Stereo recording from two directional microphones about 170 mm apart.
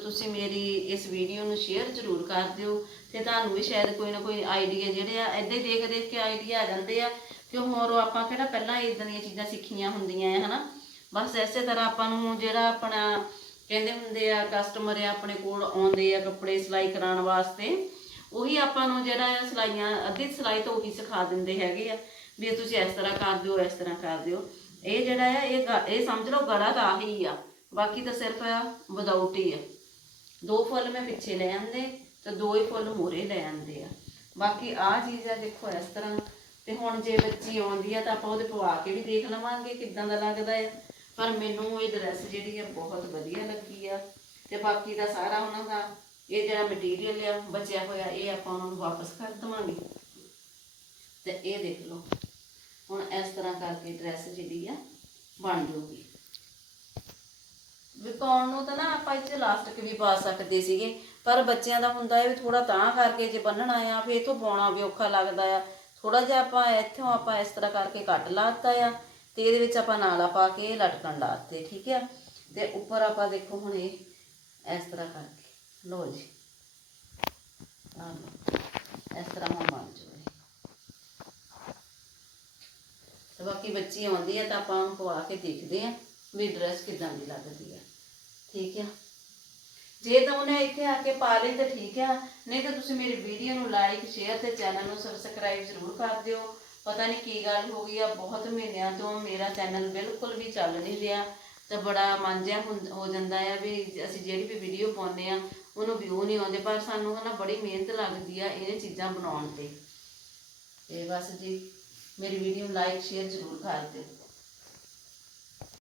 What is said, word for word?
ਤੁਸੀਂ ਮੇਰੀ ਇਸ ਵੀਡੀਓ ਨੂੰ ਸ਼ੇਅਰ ਜ਼ਰੂਰ ਕਰ ਦਿਓ ਤੇ ਤੁਹਾਨੂੰ ਵੀ ਸ਼ਾਇਦ ਕੋਈ ਨਾ ਕੋਈ ਆਈਡੀਆ ਜਿਹੜੇ ਆ ਇੱਦਾਂ ਹੀ ਦੇਖ ਦੇਖ ਕੇ ਆਈਡੀਆ ਆ ਜਾਂਦੇ ਆ ਕਿ ਹੋਰ ਆਪਾਂ ਕਿਹੜਾ ਪਹਿਲਾਂ ਇਦਾਂ ਦੀਆਂ ਚੀਜ਼ਾਂ ਸਿੱਖੀਆਂ ਹੁੰਦੀਆਂ ਹੈ ਹਨਾ। ਬਸ ਇਸੇ ਤਰ੍ਹਾਂ ਆਪਾਂ ਨੂੰ ਜਿਹੜਾ ਆਪਣਾ ਕਹਿੰਦੇ ਹੁੰਦੇ ਆ ਕਸਟਮਰ ਆ ਆਪਣੇ ਕੋਲ ਆਉਂਦੇ ਆ ਕੱਪੜੇ ਸਿਲਾਈ ਕਰਾਉਣ ਵਾਸਤੇ, ਉਹੀ ਆਪਾਂ ਨੂੰ ਜਿਹੜਾ ਸਿਲਾਈਆਂ ਅੱਧੀ ਸਿਲਾਈ ਤਾਂ ਉਹੀ ਸਿਖਾ ਦਿੰਦੇ ਹੈਗੇ ਆ ਵੀ ਤੁਸੀਂ ਇਸ ਤਰ੍ਹਾਂ ਕਰ ਦਿਓ ਇਸ ਤਰ੍ਹਾਂ ਕਰ ਦਿਓ। ਇਹ ਜਿਹੜਾ ਆ ਇਹ ਇਹ ਸਮਝ ਲਓ ਗਲਾ ਤਾਂ ਆਹੀ ਆ, ਬਾਕੀ ਤਾਂ ਸਿਰਫ ਆ ਵਿਦਆਊਟ ਹੀ ਆ। ਦੋ ਫੁੱਲ ਮੈਂ ਪਿੱਛੇ ਲੈ ਆਂਦੇ ਤੇ ਦੋ ਹੀ ਫੁੱਲ ਮੋਰੇ ਲੈ ਆਂਦੇ ਆ। ਬਾਕੀ ਆਹ ਚੀਜ਼ ਆ ਦੇਖੋ ਇਸ ਤਰ੍ਹਾਂ। ਤੇ ਹੁਣ ਜੇ ਬੱਚੀ ਆਉਂਦੀ ਆ ਤਾਂ ਆਪਾਂ ਉਹਦੇ ਪਵਾ ਕੇ ਵੀ ਦੇਖ ਲਵਾਂਗੇ ਕਿੱਦਾਂ ਦਾ ਲੱਗਦਾ ਆ। ਪਰ ਮੈਨੂੰ ਇਹ ਡਰੈਸ ਜਿਹੜੀ ਆ ਬਹੁਤ ਵਧੀਆ ਲੱਗੀ ਆ। ਤੇ ਬਾਕੀ ਦਾ ਸਾਰਾ ਉਹਨਾਂ ਦਾ ਇਹ ਜਿਹੜਾ ਮਟੀਰੀਅਲ ਆ ਬਚਿਆ ਹੋਇਆ ਇਹ ਆਪਾਂ ਉਹਨਾਂ ਨੂੰ ਵਾਪਸ ਕਰ ਦੇਵਾਂਗੇ। ਤੇ ਇਹ ਦੇਖ ਲਓ ਹੁਣ ਇਸ ਤਰ੍ਹਾਂ ਕਰਕੇ ਡਰੈਸ ਜਿਹੜੀ ਆ ਬਣ ਜਾਊਗੀ। ਵੀ ਪਾਉਣ ਨੂੰ ਤਾਂ ਨਾ ਆਪਾਂ ਇੱਥੇ ਲਾਸਟਿਕ ਵੀ ਪਾ ਸਕਦੇ ਸੀਗੇ, ਪਰ ਬੱਚਿਆਂ ਦਾ ਹੁੰਦਾ ਹੈ ਵੀ ਥੋੜਾ ਤਾਂ ਕਰਕੇ ਜੇ ਬੰਨਣਾ ਆ ਫਿਰ ਇੱਥੋਂ ਪਾਉਣਾ ਵੀ ਔਖਾ ਲੱਗਦਾ ਆ। ਥੋੜਾ ਜਿਹਾ ਆਪਾਂ ਇੱਥੋਂ ਆਪਾਂ ਇਸ ਤਰ੍ਹਾਂ ਕਰਕੇ ਕੱਟ ਲਾਤਾ ਆ ਤੇ ਇਹਦੇ ਵਿੱਚ ਆਪਾਂ ਨਾਲਾ ਪਾ ਕੇ ਲਟਕਣ ਲਾਤੇ, ਠੀਕ ਆ। ਤੇ ਉੱਪਰ ਆਪਾਂ ਦੇਖੋ ਹੁਣ ਇਹ ਇਸ ਤਰ੍ਹਾਂ ਕਰਕੇ ਲਓ ਜੀ, ਇਸ ਤਰ੍ਹਾਂ ਹੁਣ ਬਣ ਜਾਵੇ। ਤੇ ਬਾਕੀ ਬੱਚੀ ਆਉਂਦੀ ਆ ਤਾਂ ਆਪਾਂ ਉਹਨੂੰ ਪਵਾ ਕੇ ਦੇਖਦੇ ਆ ਵੀ ਡਰੈਸ ਕਿੱਦਾਂ ਦੀ ਲੱਗਦੀ ਆ, ਠੀਕ ਆ। ਜੇ ਤਾਂ ਉਹਨੇ ਇੱਥੇ ਆ ਕੇ ਪਾ ਲਈ ਤਾਂ ਠੀਕ ਆ, ਨਹੀਂ ਤਾਂ ਤੁਸੀਂ ਮੇਰੀ ਵੀਡੀਓ ਨੂੰ ਲਾਈਕ ਸ਼ੇਅਰ ਤੇ ਚੈਨਲ ਨੂੰ ਸਬਸਕ੍ਰਾਈਬ ਜ਼ਰੂਰ ਕਰ ਦਿਓ। ਪਤਾ ਨਹੀਂ ਕੀ ਗੱਲ ਹੋ ਗਈ ਆ, ਬਹੁਤ ਮਹੀਨਿਆਂ ਤੋਂ ਮੇਰਾ ਚੈਨਲ ਬਿਲਕੁਲ ਵੀ ਚੱਲ ਨਹੀਂ ਰਿਹਾ ਤਾਂ ਬੜਾ ਮਨ ਜਿਹਾ ਹੋ ਜਾਂਦਾ ਆ ਵੀ ਅਸੀਂ ਜਿਹੜੀ ਵੀ ਵੀਡੀਓ ਪਾਉਂਦੇ ਆ ਉਹਨੂੰ ਵਿਊ ਨਹੀਂ ਆਉਂਦੇ, ਪਰ ਸਾਨੂੰ ਹੈ ਨਾ ਬੜੀ ਮਿਹਨਤ ਲੱਗਦੀ ਆ ਇਹ ਚੀਜ਼ਾਂ ਬਣਾਉਣ ਤੇ। ਤੇ ਬਸ ਜੀ ਮੇਰੀ ਵੀਡੀਓ ਨੂੰ ਲਾਈਕ ਸ਼ੇਅਰ ਜ਼ਰੂਰ ਕਰ ਦਿਓ।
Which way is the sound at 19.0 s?
Centre (ahead or behind).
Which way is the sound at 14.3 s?
5° right (ahead or behind).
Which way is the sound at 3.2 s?
5° right (ahead or behind).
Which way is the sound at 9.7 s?
Centre (ahead or behind).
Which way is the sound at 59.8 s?
25° right (ahead or behind).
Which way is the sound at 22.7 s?
Centre (ahead or behind).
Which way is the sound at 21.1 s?
Centre (ahead or behind).